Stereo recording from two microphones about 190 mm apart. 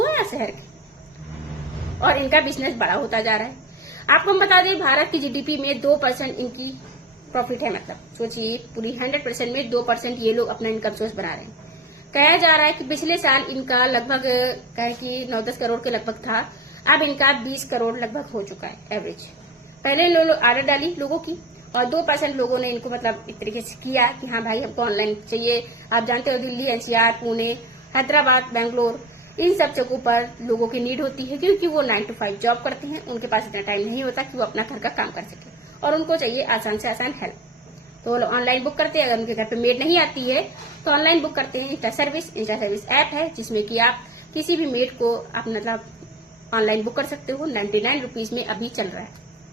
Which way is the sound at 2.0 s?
15° left (ahead or behind).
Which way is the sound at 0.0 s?
15° left (ahead or behind).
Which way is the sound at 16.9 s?
15° left (ahead or behind).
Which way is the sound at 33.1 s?
15° left (ahead or behind).